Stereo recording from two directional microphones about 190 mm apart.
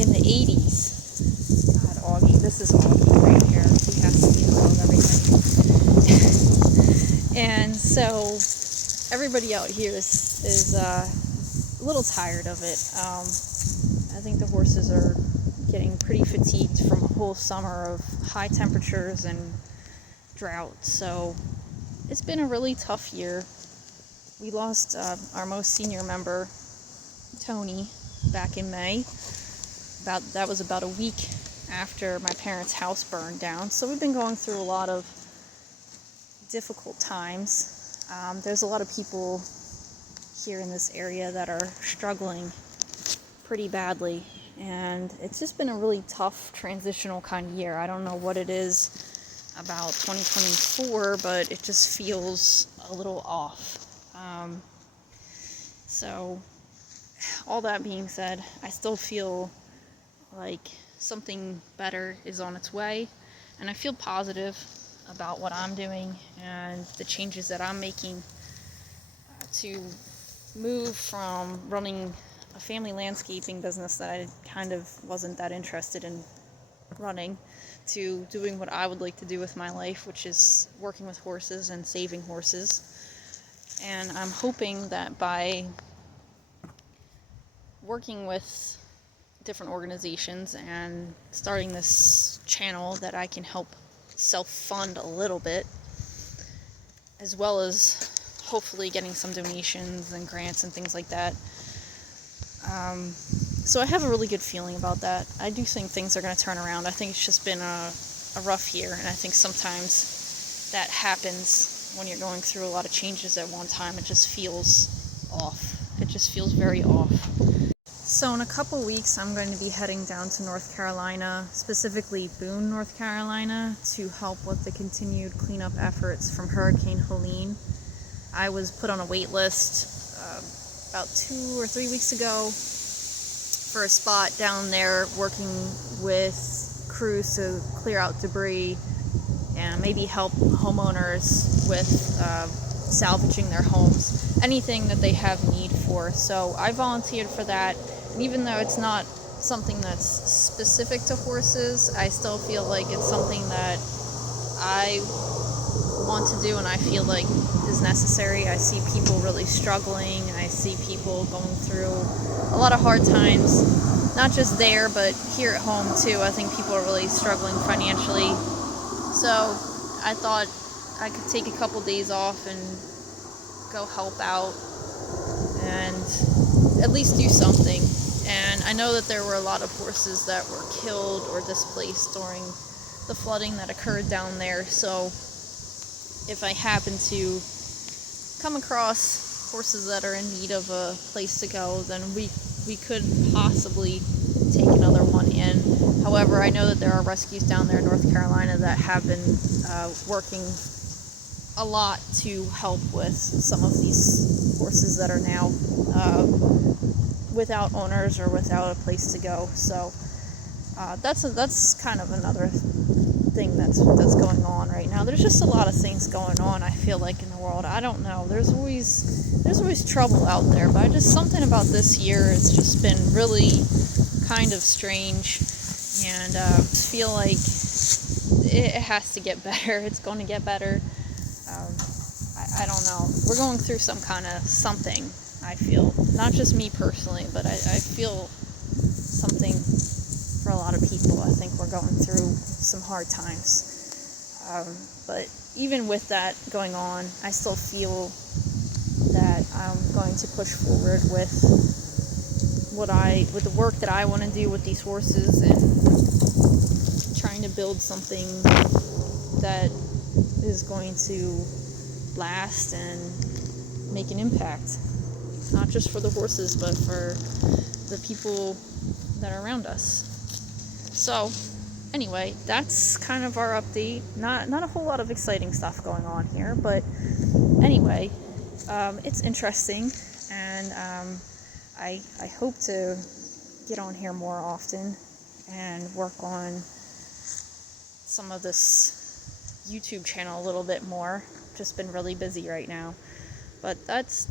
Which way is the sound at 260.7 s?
10° right (ahead or behind).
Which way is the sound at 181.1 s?
Centre (ahead or behind).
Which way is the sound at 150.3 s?
25° right (ahead or behind).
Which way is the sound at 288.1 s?
5° right (ahead or behind).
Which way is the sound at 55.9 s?
5° right (ahead or behind).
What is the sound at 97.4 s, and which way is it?
Speech, 5° right (ahead or behind).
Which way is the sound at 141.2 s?
25° right (ahead or behind).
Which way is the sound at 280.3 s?
15° right (ahead or behind).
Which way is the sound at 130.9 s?
10° right (ahead or behind).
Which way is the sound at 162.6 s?
5° right (ahead or behind).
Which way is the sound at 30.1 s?
5° right (ahead or behind).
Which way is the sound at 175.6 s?
5° right (ahead or behind).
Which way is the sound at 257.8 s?
10° right (ahead or behind).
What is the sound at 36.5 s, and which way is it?
Speech, 10° right (ahead or behind).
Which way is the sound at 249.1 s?
15° right (ahead or behind).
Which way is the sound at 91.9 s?
25° right (ahead or behind).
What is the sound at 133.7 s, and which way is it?
Speech, 10° right (ahead or behind).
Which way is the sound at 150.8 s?
5° right (ahead or behind).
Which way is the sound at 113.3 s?
5° right (ahead or behind).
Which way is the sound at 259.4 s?
5° right (ahead or behind).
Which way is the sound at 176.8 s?
5° right (ahead or behind).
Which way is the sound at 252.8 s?
10° right (ahead or behind).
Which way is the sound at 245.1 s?
10° right (ahead or behind).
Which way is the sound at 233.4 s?
5° right (ahead or behind).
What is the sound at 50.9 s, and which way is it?
A woman's voice, 5° right (ahead or behind).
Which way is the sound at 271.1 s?
Centre (ahead or behind).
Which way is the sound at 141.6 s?
5° right (ahead or behind).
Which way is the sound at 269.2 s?
5° right (ahead or behind).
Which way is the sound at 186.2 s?
5° right (ahead or behind).